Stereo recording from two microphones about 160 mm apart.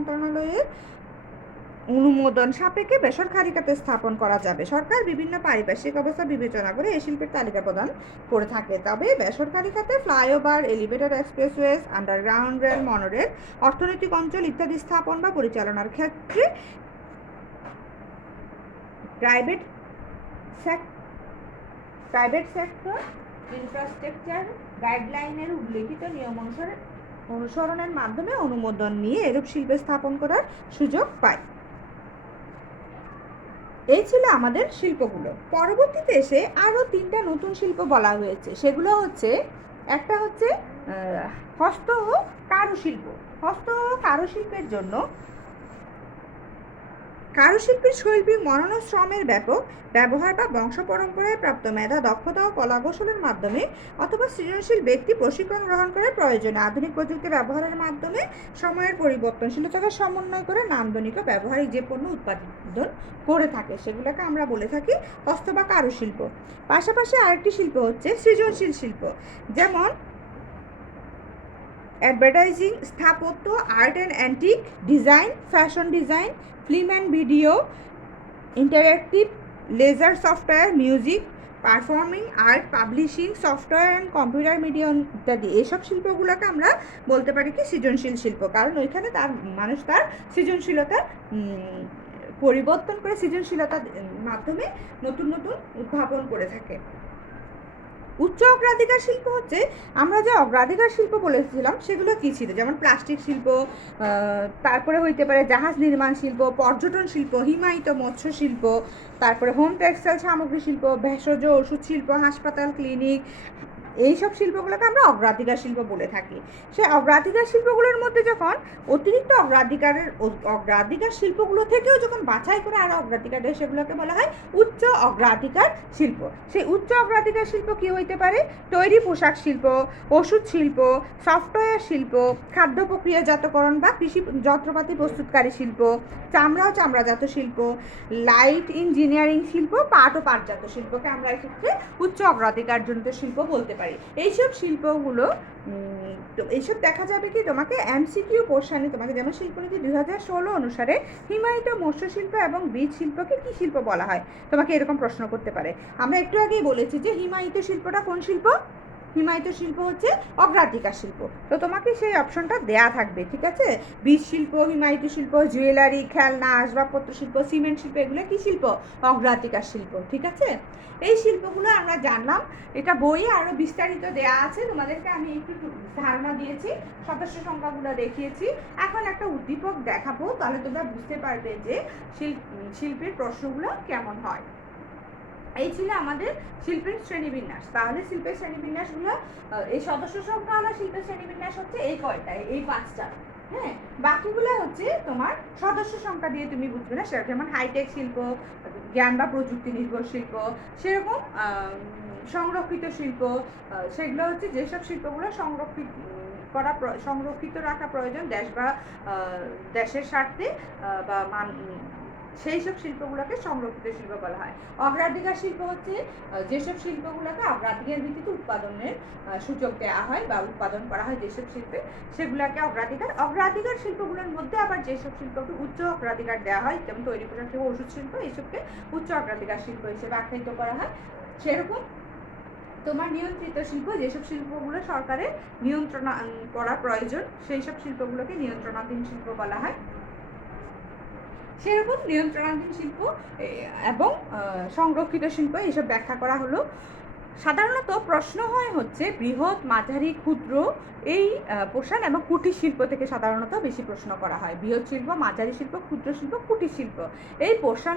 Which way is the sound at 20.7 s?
45° right (ahead or behind).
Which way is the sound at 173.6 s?
60° right (ahead or behind).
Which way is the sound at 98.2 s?
40° right (ahead or behind).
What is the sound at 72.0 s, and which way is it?
A woman's voice, 45° right (ahead or behind).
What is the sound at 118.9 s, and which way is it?
A woman's voice, 30° right (ahead or behind).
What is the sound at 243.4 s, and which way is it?
Speech, 50° right (ahead or behind).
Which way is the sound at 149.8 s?
15° right (ahead or behind).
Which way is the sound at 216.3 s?
30° right (ahead or behind).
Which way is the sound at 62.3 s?
45° right (ahead or behind).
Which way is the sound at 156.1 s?
30° right (ahead or behind).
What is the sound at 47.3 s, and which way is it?
A woman's voice, 65° right (ahead or behind).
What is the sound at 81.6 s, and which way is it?
A woman's voice, 55° right (ahead or behind).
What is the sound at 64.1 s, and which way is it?
A woman's voice, 45° right (ahead or behind).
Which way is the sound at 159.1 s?
25° right (ahead or behind).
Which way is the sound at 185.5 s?
10° right (ahead or behind).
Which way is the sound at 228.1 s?
Centre (ahead or behind).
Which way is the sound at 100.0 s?
20° right (ahead or behind).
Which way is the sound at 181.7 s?
10° right (ahead or behind).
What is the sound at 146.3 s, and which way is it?
A woman's voice, 45° right (ahead or behind).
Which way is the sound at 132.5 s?
20° right (ahead or behind).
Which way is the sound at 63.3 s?
30° right (ahead or behind).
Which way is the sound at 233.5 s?
15° right (ahead or behind).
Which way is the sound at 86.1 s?
65° right (ahead or behind).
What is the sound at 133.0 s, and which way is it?
A woman's voice, 35° right (ahead or behind).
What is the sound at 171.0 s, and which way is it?
A woman's voice, 50° right (ahead or behind).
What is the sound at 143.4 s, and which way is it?
A woman's voice, 35° right (ahead or behind).